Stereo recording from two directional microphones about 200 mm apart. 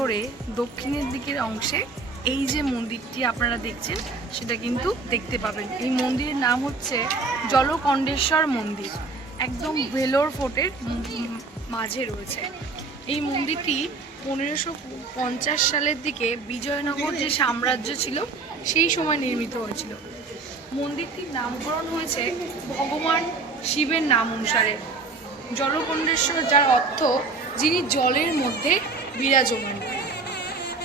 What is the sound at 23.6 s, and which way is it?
A woman's voice, 30° left (ahead or behind).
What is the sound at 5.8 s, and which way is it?
Speech, 20° left (ahead or behind).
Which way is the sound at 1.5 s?
20° left (ahead or behind).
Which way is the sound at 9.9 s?
15° left (ahead or behind).